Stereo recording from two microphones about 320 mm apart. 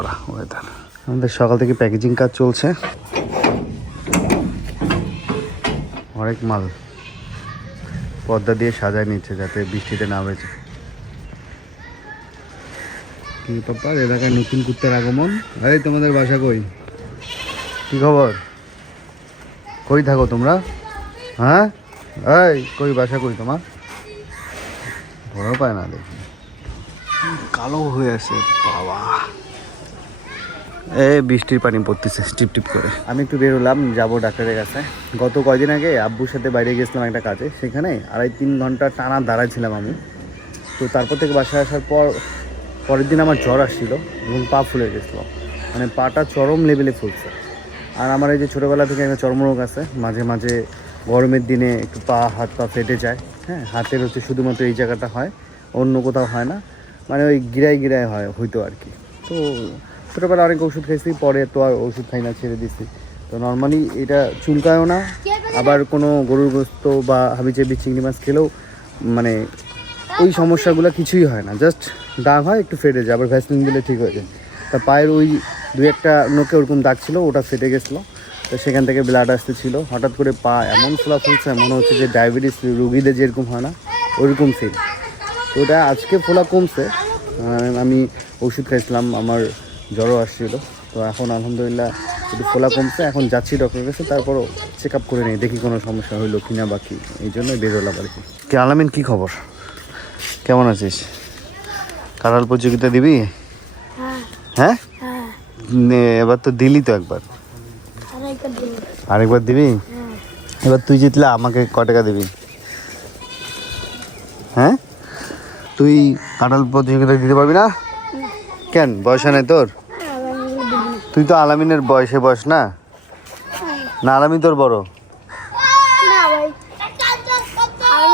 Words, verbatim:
Weather. আমাদের সকাল থেকে প্যাকেজিং কাজ চলছে, অনেক মাল পর্দা দিয়ে সাজায় নিচ্ছে যাতে বৃষ্টিতে না বেঁচে। কি পাপার এলাকায় নতুন কুত্তার আগমন। আরে তোমাদের বাসা কই, কি খবর, কই থাকো তোমরা? হ্যাঁ এই কই বাসা কই তোমার? ভরও পায় না দেখি, কালো হয়ে আছে বাবা। এ বৃষ্টির পানি পড়তেছে টিপ টিপ করে। আমি একটু বেরোলাম, যাবো ডাক্তারের কাছে। গত কয়দিন আগে আব্বুর সাথে বাইরে গেছিলাম একটা কাজে, সেখানে আড়াই তিন ঘন্টা টানা দাঁড়াইছিলাম আমি। তো তারপর থেকে বাসায় আসার পর পরের দিন আমার জ্বর আসছিল এবং পা ফুলে গেছিলো, মানে পাটা চরম লেভেলে ফুলছে। আর আমার এই যে ছোটোবেলা থেকে একটা চর্মরোগ আছে, মাঝে মাঝে গরমের দিনে একটু পা হাত পা ফেটে যায়। হ্যাঁ, হাতের হচ্ছে শুধুমাত্র এই জায়গাটা হয়, অন্য কোথাও হয় না, মানে ওই গিরায় গিরায় হয় হইতো আর কি। তো ছোটোবেলা অনেক ওষুধ খাইছি, পরে তো আর ওষুধ খাই না, ছেড়ে দিচ্ছি। তো নর্মালি এটা চুলকায়ও না, আবার কোনো গরুর গোস্ত বা হাবিজাবি চিংড়ি মাছ খেলেও মানে ওই সমস্যাগুলো কিছুই হয় না, জাস্ট দাগ হয়, একটু ফেটে যায়, আবার ভ্যাসলিন দিলে ঠিক হয়ে যায়। তা পায়ের ওই দুই একটা নোকে ওরকম দাগ ছিল, ওটা ফেটে গেছিলো, তো সেখান থেকে ব্লাড আসতেছিল। হঠাৎ করে পা এমন ফোলা ফুলছে, মনে হচ্ছে যে ডায়াবেটিস রুগীদের যেরকম হয় না ওইরকম ফিল। তো ওটা আজকে ফোলা কমছে, আমি ওষুধ খাইছিলাম, আমার জ্বরও আসছিল। তো এখন আলহামদুলিল্লাহ একটু ফোলা কমছে, এখন যাচ্ছি ডক্টরের কাছে, তারপরও চেক আপ করে নিই, দেখি কোনো সমস্যা হইলো কিনা বাকি, এই জন্যই বেরোলাম আর কি। কে আলামিন, কী খবর, কেমন আছিস? কারাল প্রতিযোগিতা দিবি? হ্যাঁ, এবার তো দিলি তো একবার, আরেকবার দিবি? এবার তুই জিতলে আমাকে ক টাকা দিবি? হ্যাঁ, তুই কাঁঠাল প্রতিযোগিতা দিতে পারবি না কেন? বয়স নেই তোর? তুই তো আলামিনের বয়সে বয়স না, না আলামিন তোর বড়?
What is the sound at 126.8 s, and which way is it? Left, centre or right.
Children playing, centre.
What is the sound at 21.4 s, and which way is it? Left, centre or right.
Speech, centre.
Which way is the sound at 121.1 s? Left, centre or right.
Centre.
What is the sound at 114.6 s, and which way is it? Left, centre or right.
Speech, centre.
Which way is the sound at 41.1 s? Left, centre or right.
Centre.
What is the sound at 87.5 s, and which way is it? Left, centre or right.
Speech, centre.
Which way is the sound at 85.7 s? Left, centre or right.
Centre.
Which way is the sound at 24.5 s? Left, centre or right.
Centre.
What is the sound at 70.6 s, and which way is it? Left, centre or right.
Speech, centre.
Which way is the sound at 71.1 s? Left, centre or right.
Centre.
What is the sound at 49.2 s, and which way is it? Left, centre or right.
Speech, centre.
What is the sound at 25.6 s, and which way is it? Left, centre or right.
Speech, centre.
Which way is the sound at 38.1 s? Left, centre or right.
Left.